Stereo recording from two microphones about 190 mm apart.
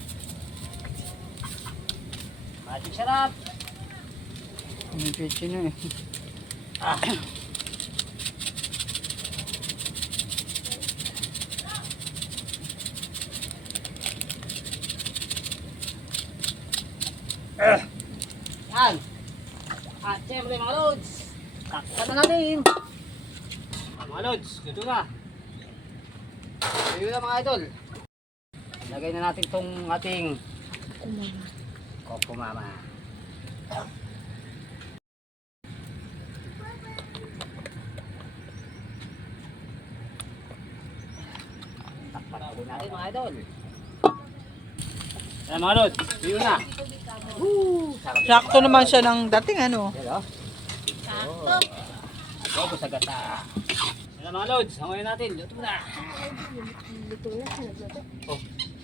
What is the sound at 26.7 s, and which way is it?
Speech, centre (ahead or behind).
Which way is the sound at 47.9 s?
Centre (ahead or behind).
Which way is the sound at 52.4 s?
Centre (ahead or behind).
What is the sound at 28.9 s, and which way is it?
Speech, centre (ahead or behind).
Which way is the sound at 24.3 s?
25° left (ahead or behind).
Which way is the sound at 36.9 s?
10° left (ahead or behind).